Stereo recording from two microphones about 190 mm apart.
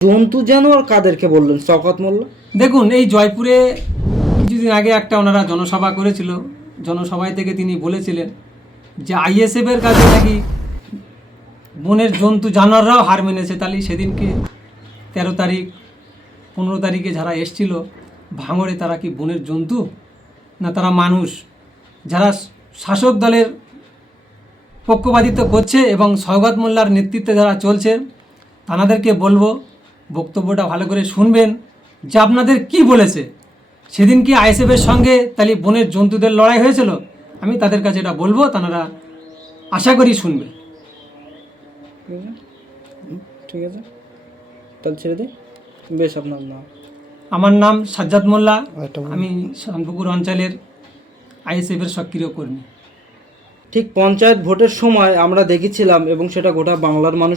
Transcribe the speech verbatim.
জন্তু জানোয়ার কাদেরকে বললেন শওকত মোল্লা? দেখুন, এই জয়পুরে কিছুদিন আগে একটা ওনারা জনসভা করেছিল। জনসভায় থেকে তিনি বলেছিলেন যে আইএসএফের কাছে নাকি বনের জন্তু জানোয়াররাও হার মেনেছে। তাহলে সেদিনকে তেরো তারিখ পনেরো তারিখে যারা এসছিল ভাঙড়ে, তারা কি বনের জন্তু না তারা মানুষ? যারা শাসক দলের পক্ষপাতিত্ব করছে এবং শওকত মোল্লার নেতৃত্বে যারা চলছে, তাদেরকে বলবো বক্তব্যটা ভালো করে শুনবেন যে আপনাদের কি বলেছে। সেদিন কি আইএসএফের সঙ্গে তাহলে বনের জন্তুদের লড়াই হয়েছিল? আমি তাদের কাছে এটা বলবো, তারা আশা করি শুনবে। ঠিক আছে, তাহলে ছেড়ে দিই। বেশ, আপনার নাম? আমার নাম সাজ্জাদ মোল্লা, আমি শানপুকুর অঞ্চলের আইএসএফের সক্রিয় কর্মী। ঠিক পঞ্চায়েত ভোটের সময় আমরা দেখেছিলাম এবং সেটা গোটা বাংলার মানুষ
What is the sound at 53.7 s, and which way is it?
Speech, 45° right (ahead or behind).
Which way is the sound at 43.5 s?
50° right (ahead or behind).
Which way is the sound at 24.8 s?
5° right (ahead or behind).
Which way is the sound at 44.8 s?
50° right (ahead or behind).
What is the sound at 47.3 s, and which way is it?
Speech, 5° right (ahead or behind).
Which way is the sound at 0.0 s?
45° right (ahead or behind).